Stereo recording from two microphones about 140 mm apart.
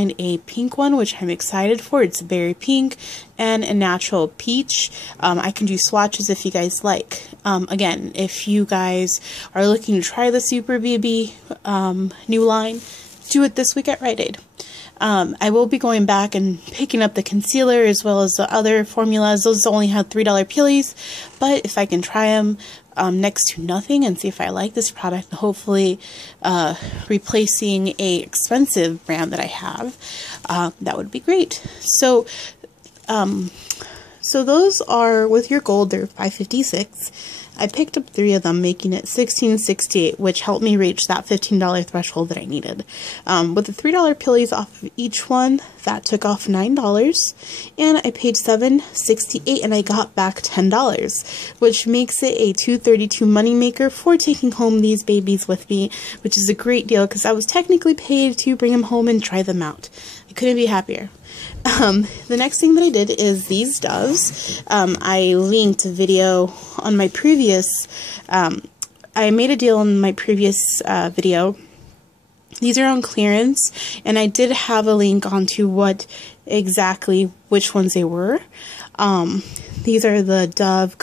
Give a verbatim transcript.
and a pink one, which I'm excited for. It's berry pink and a natural peach. Um, I can do swatches if you guys like. Um, again, if you guys are looking to try the Super B B um, new line, do it this week at Rite Aid. Um, I will be going back and picking up the concealer as well as the other formulas. Those only have three dollar peelies, but if I can try them um, next to nothing and see if I like this product, hopefully uh, replacing a expensive brand that I have, uh, that would be great. So, um, so those are, with your gold, they're five fifty-six. I picked up three of them, making it sixteen sixty-eight, which helped me reach that fifteen dollar threshold that I needed. Um, with the three dollar peelies off of each one, that took off nine dollars, and I paid seven sixty-eight, and I got back ten dollars, which makes it a two thirty-two moneymaker for taking home these babies with me, which is a great deal because I was technically paid to bring them home and try them out. I couldn't be happier. Um, the next thing that I did is these doves. Um, I linked a video on my previous, um, I made a deal on my previous uh, video. These are on clearance, and I did have a link onto what exactly, which ones they were. Um, these are the Dove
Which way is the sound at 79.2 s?
Centre (ahead or behind).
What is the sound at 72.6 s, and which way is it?
Speech, 5° left (ahead or behind).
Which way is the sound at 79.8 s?
15° left (ahead or behind).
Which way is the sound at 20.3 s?
Centre (ahead or behind).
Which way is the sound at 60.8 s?
10° left (ahead or behind).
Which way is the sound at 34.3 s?
15° left (ahead or behind).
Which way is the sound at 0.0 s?
10° left (ahead or behind).